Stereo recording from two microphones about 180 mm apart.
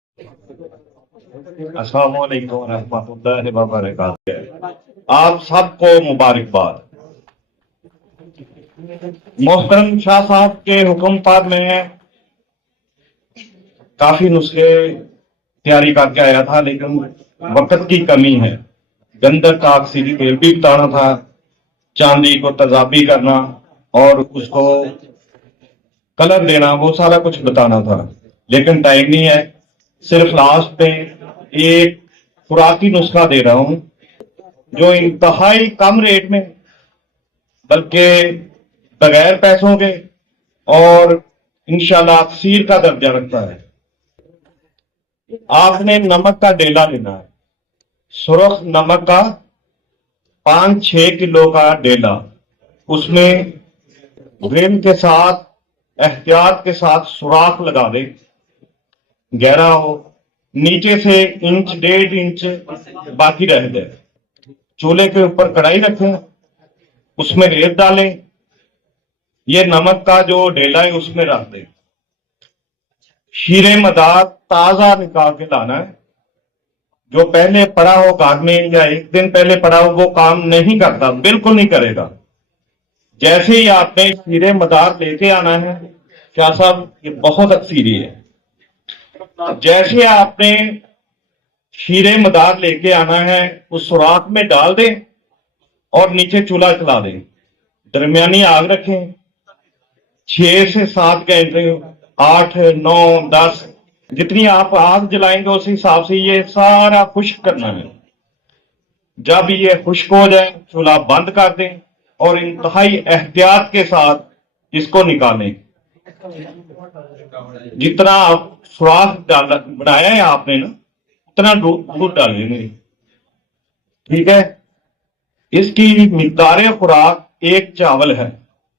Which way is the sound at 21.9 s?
35° left (ahead or behind).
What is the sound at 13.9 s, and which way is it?
A man's voice, 35° left (ahead or behind).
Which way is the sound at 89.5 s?
35° left (ahead or behind).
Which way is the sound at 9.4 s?
35° left (ahead or behind).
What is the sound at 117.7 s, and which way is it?
A man's voice, 35° left (ahead or behind).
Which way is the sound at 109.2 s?
35° left (ahead or behind).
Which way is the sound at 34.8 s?
40° left (ahead or behind).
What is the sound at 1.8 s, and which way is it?
A man's voice, 35° left (ahead or behind).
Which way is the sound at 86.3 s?
35° left (ahead or behind).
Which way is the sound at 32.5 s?
40° left (ahead or behind).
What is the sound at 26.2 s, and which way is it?
A man's voice, 35° left (ahead or behind).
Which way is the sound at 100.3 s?
40° left (ahead or behind).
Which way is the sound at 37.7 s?
40° left (ahead or behind).